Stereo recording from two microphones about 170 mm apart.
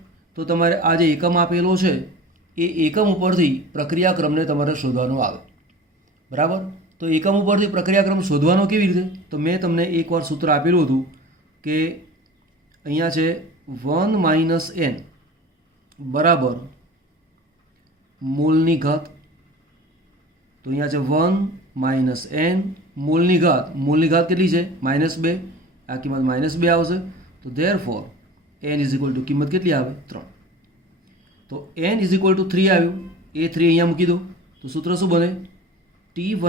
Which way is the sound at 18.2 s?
60° right (ahead or behind).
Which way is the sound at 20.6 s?
60° right (ahead or behind).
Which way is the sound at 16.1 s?
55° right (ahead or behind).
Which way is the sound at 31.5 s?
55° right (ahead or behind).